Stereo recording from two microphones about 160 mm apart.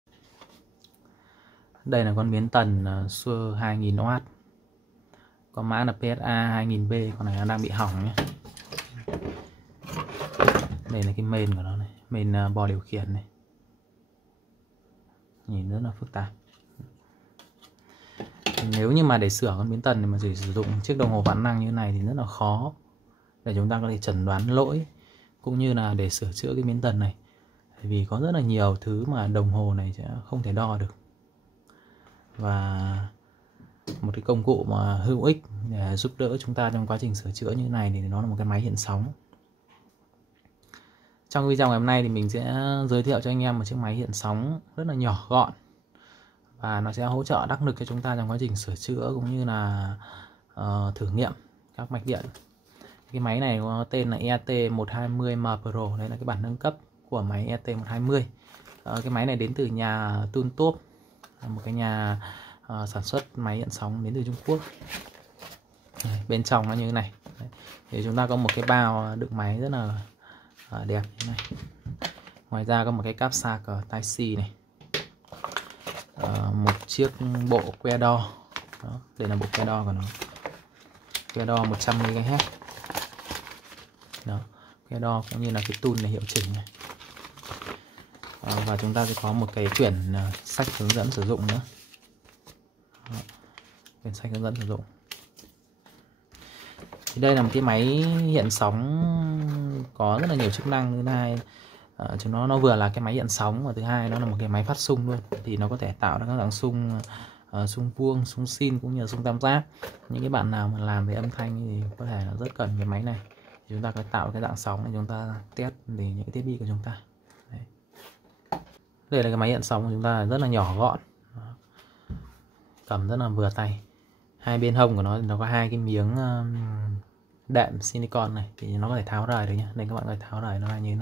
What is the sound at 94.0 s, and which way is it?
Speech, 20° right (ahead or behind).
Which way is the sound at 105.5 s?
35° right (ahead or behind).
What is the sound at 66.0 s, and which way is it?
Speech, 25° right (ahead or behind).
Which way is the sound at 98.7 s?
30° right (ahead or behind).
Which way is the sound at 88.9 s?
35° right (ahead or behind).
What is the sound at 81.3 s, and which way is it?
Speech, 30° right (ahead or behind).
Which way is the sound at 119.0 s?
20° right (ahead or behind).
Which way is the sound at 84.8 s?
25° right (ahead or behind).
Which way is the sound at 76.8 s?
35° right (ahead or behind).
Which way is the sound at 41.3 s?
20° right (ahead or behind).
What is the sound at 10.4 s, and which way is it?
Speech, 25° right (ahead or behind).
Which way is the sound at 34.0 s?
35° right (ahead or behind).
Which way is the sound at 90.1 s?
20° right (ahead or behind).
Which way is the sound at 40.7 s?
20° right (ahead or behind).